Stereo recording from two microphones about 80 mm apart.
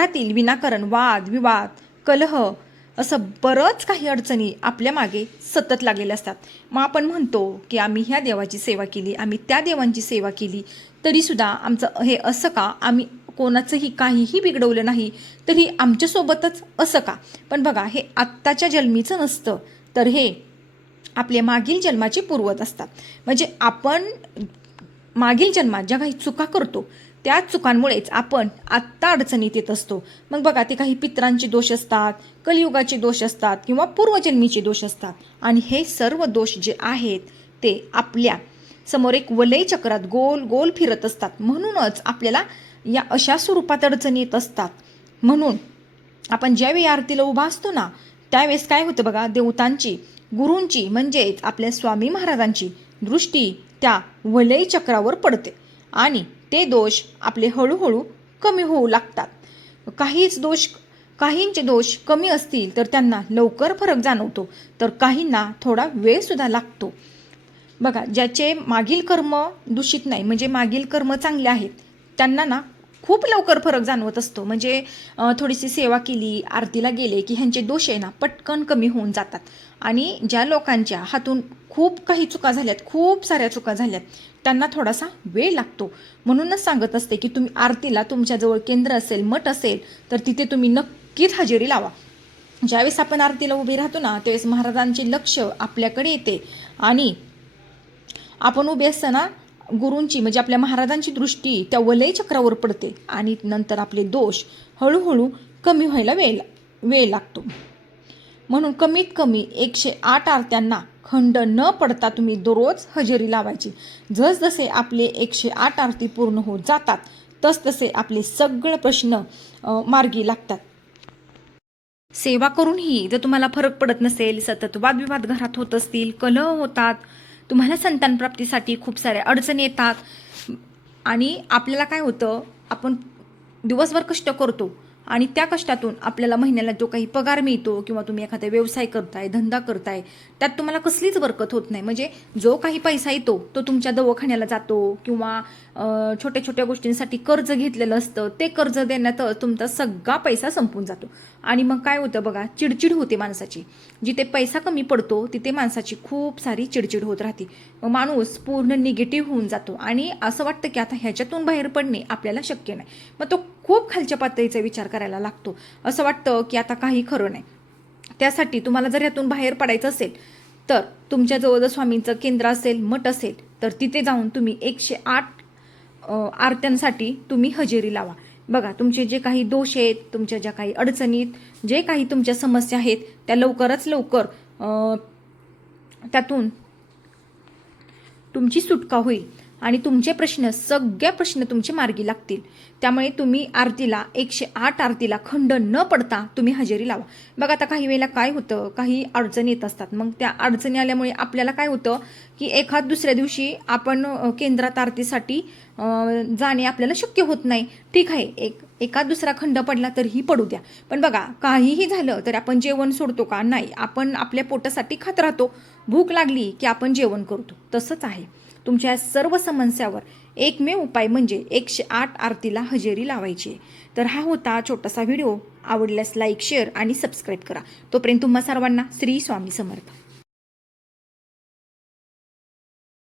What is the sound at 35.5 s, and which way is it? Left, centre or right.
A woman's voice, right.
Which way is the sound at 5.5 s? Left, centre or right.
Right.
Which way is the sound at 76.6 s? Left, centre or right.
Right.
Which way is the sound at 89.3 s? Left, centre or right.
Right.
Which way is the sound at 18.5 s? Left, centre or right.
Right.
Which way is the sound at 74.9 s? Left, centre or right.
Right.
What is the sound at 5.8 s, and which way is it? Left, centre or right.
A woman's voice, right.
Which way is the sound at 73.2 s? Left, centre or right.
Right.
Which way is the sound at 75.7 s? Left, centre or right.
Right.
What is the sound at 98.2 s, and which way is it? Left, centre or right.
A woman's voice, right.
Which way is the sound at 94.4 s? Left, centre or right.
Right.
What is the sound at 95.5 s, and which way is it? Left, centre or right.
A woman's voice, right.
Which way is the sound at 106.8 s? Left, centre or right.
Right.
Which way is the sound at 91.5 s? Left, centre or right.
Right.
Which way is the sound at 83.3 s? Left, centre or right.
Right.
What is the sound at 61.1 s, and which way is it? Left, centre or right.
A woman's voice, right.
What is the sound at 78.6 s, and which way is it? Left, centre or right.
A woman's voice, right.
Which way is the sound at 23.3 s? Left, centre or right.
Right.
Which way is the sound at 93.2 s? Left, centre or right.
Right.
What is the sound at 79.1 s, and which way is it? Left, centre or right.
A woman's voice, right.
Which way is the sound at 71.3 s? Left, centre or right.
Right.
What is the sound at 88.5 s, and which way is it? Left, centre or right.
A woman's voice, right.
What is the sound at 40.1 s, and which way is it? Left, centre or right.
A woman's voice, right.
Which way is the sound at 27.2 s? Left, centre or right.
Right.